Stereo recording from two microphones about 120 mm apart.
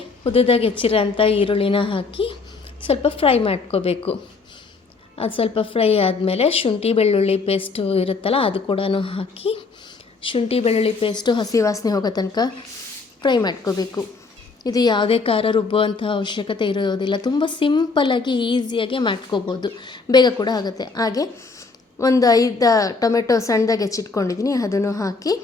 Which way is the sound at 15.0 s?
50° left (ahead or behind).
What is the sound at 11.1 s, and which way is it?
A woman's voice, 40° left (ahead or behind).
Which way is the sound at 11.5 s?
25° left (ahead or behind).